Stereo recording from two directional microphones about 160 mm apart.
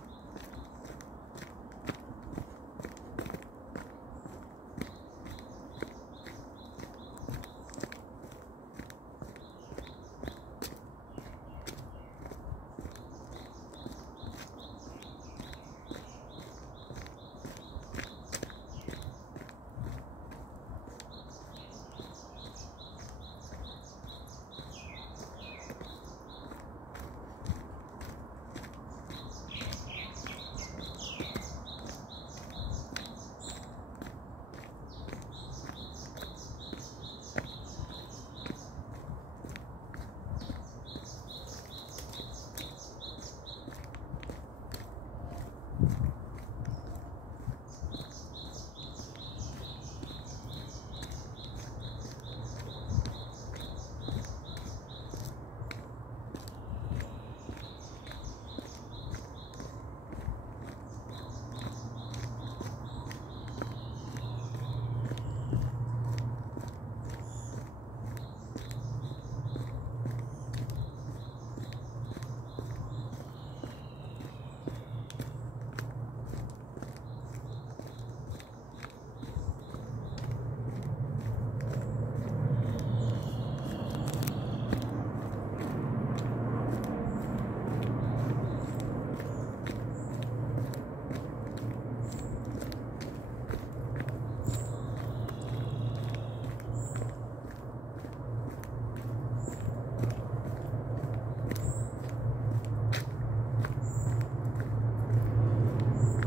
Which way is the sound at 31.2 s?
90° left.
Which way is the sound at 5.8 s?
90° left.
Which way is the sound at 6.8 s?
90° left.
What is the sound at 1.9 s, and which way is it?
Biting, 90° left.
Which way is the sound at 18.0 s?
90° left.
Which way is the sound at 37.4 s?
75° left (ahead or behind).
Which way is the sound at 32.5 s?
90° left.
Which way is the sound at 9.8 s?
90° left.